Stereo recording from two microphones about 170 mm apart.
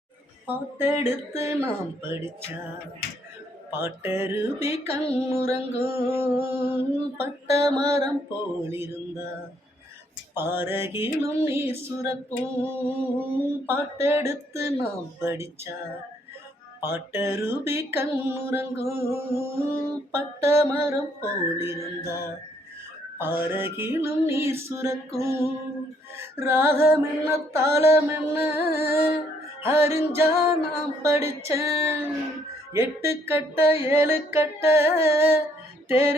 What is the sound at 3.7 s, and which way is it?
Music, 15° right (ahead or behind).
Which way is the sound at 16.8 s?
15° right (ahead or behind).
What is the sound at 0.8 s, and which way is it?
Music, 15° right (ahead or behind).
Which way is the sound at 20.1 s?
15° right (ahead or behind).